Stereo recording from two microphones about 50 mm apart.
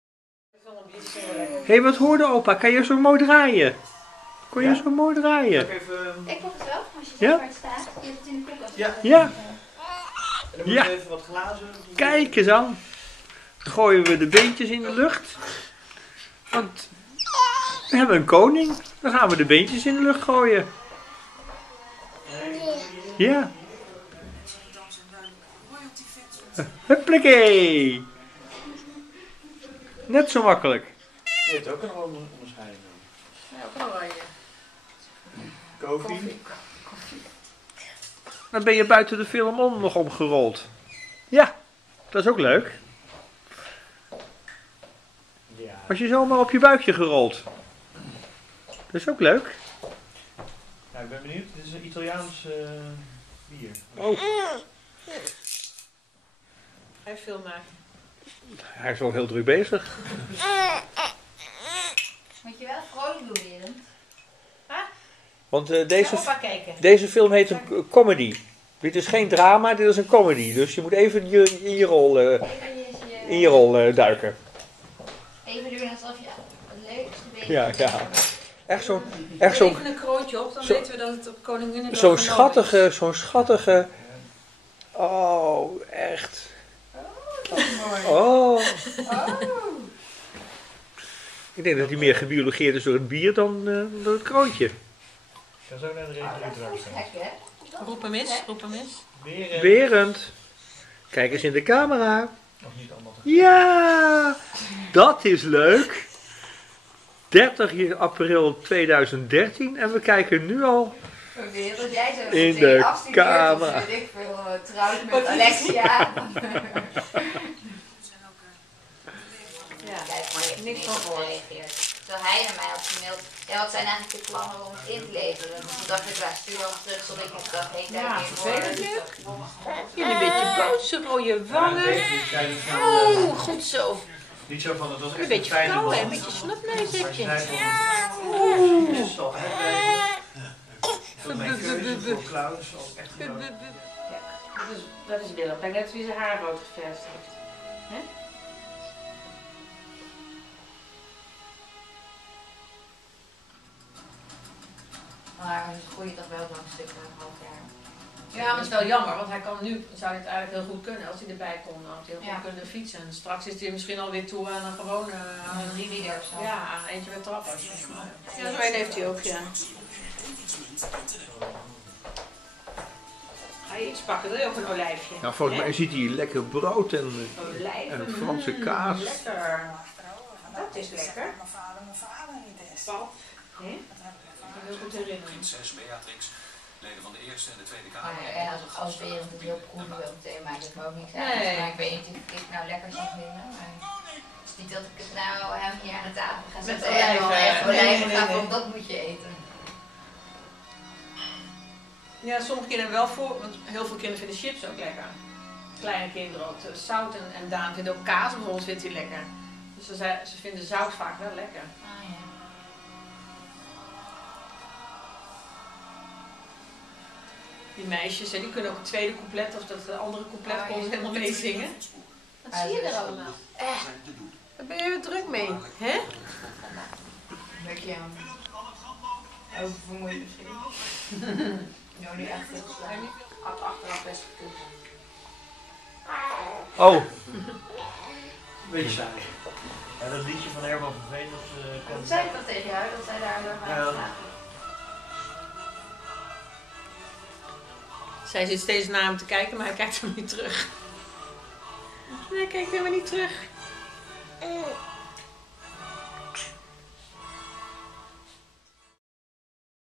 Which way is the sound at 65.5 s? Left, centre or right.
Centre.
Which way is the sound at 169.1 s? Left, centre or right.
Right.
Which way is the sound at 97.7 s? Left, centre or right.
Centre.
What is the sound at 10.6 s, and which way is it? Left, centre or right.
Speech, centre.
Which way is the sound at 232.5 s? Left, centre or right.
Centre.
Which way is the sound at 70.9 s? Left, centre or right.
Centre.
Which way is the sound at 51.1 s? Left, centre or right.
Left.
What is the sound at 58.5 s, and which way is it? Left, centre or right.
Speech, centre.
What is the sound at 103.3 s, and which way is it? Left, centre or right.
A man's voice, centre.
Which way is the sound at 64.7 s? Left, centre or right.
Left.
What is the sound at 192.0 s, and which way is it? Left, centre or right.
A woman's voice, left.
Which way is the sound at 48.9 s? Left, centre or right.
Centre.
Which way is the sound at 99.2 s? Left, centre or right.
Left.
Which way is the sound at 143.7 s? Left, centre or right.
Right.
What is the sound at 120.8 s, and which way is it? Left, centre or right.
Speech, centre.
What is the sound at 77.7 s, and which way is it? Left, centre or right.
Cutlery, centre.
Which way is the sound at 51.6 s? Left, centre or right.
Left.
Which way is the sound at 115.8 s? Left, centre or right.
Centre.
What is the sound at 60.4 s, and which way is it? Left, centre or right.
Speech, centre.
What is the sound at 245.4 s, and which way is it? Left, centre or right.
Music, centre.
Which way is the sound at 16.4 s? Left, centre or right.
Centre.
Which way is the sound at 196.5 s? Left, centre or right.
Centre.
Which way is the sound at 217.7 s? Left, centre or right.
Centre.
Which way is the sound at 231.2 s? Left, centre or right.
Centre.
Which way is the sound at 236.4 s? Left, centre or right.
Centre.